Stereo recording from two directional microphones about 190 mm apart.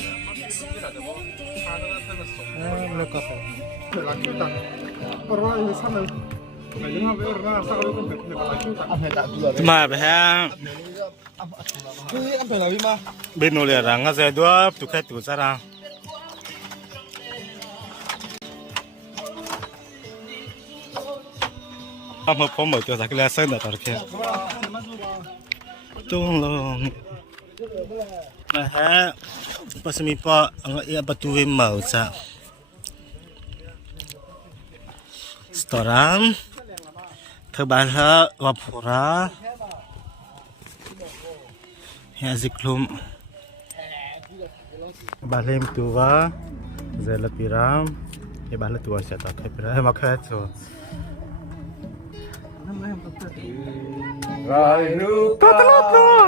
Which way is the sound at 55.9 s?
50° left (ahead or behind).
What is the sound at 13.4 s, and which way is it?
A man's voice, 5° left (ahead or behind).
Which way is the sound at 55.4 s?
60° left (ahead or behind).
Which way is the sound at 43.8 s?
35° right (ahead or behind).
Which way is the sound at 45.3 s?
45° left (ahead or behind).